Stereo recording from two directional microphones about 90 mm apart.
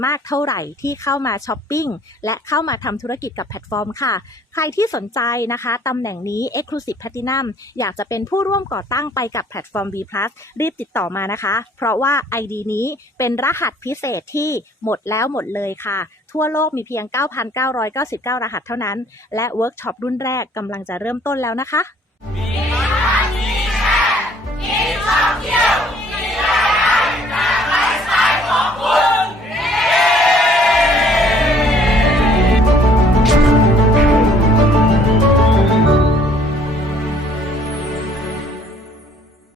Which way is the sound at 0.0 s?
35° left (ahead or behind).